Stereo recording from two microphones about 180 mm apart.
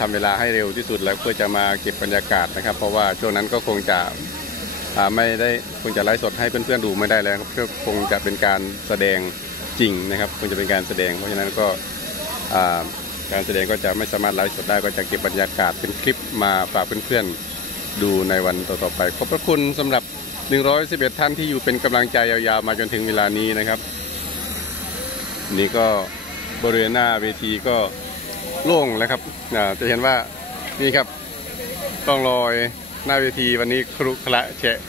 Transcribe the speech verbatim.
ทำเวลาให้เร็วที่สุดแล้วเพื่อจะมาเก็บบรรยากาศนะครับเพราะว่าช่วงนั้นก็คงจะไม่ได้คงจะไลฟ์สดให้เพื่อนๆดูไม่ได้แล้วก็คงจะเป็นการแสดงจริงนะครับคงจะเป็นการแสดงเพราะฉะนั้นก็การแสดงก็จะไม่สามารถไลฟ์สดได้ก็จะเก็บบรรยากาศเป็นคลิปมาฝากเพื่อนๆดูในวันต่อๆไปขอบพระคุณสำหรับหนึ่งร้อยสิบเอ็ดท่านที่อยู่เป็นกำลังใจยาวๆมาจนถึงเวลานี้นะครับนี่ก็บริเวณหน้าเวทีก็โล่งแล้วครับจะเห็นว่านี่ครับต้องรอยหน้าเวทีวันนี้ครุขระแฉะ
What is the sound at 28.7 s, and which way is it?
Speech, 15° left (ahead or behind).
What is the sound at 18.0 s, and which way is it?
Speech, 25° left (ahead or behind).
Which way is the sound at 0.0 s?
20° left (ahead or behind).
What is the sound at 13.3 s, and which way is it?
Speech, 40° left (ahead or behind).